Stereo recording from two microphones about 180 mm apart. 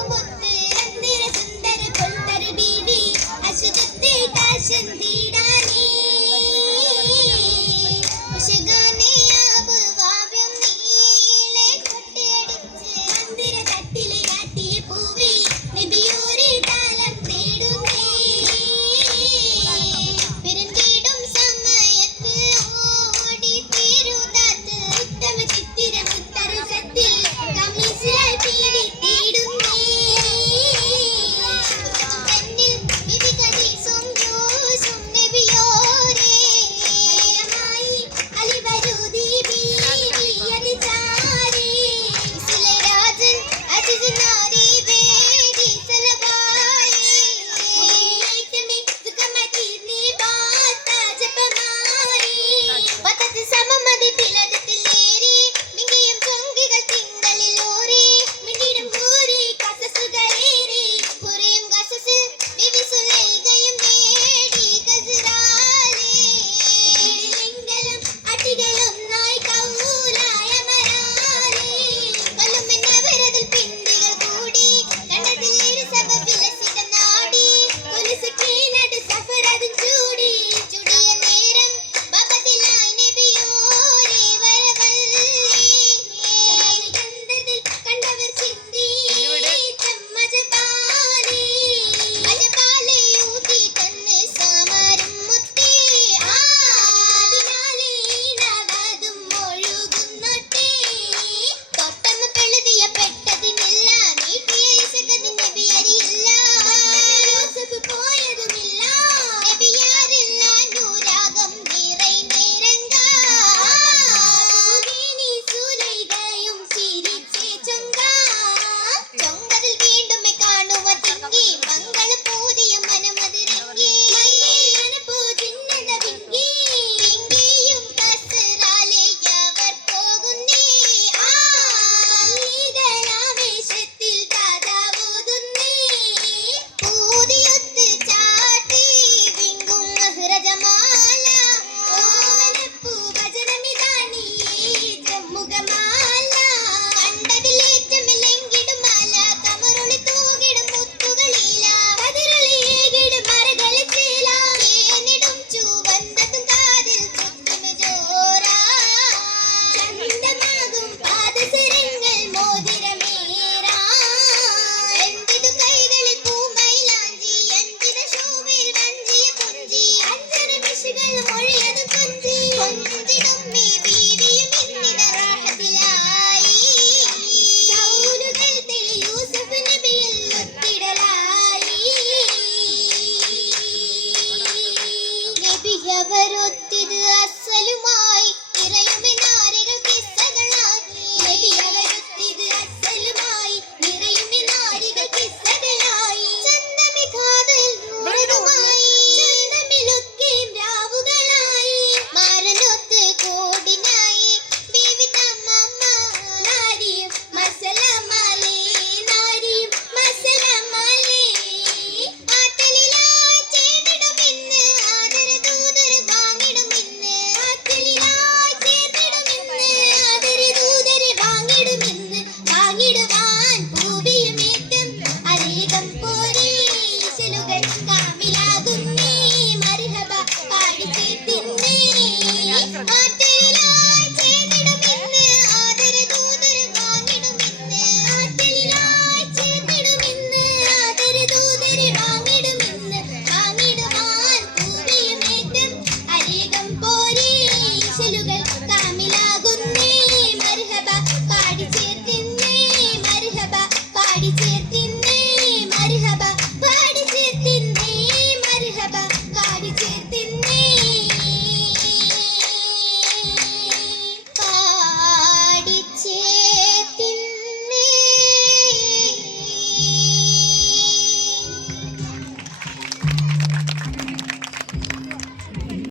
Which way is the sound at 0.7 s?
35° right (ahead or behind).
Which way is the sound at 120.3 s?
25° right (ahead or behind).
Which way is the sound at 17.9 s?
40° right (ahead or behind).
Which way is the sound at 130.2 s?
25° right (ahead or behind).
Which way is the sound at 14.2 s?
35° right (ahead or behind).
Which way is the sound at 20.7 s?
40° right (ahead or behind).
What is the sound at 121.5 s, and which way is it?
Hands, 25° right (ahead or behind).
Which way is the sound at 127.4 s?
25° right (ahead or behind).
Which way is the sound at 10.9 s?
40° right (ahead or behind).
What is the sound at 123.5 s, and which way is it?
Child singing, 25° right (ahead or behind).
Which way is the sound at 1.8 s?
70° right (ahead or behind).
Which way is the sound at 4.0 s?
40° right (ahead or behind).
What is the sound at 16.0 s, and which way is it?
Child singing, 35° right (ahead or behind).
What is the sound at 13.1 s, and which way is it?
Music, 35° right (ahead or behind).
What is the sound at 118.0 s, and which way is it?
Child singing, 25° right (ahead or behind).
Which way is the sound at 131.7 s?
30° right (ahead or behind).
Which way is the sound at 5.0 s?
35° right (ahead or behind).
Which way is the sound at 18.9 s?
35° right (ahead or behind).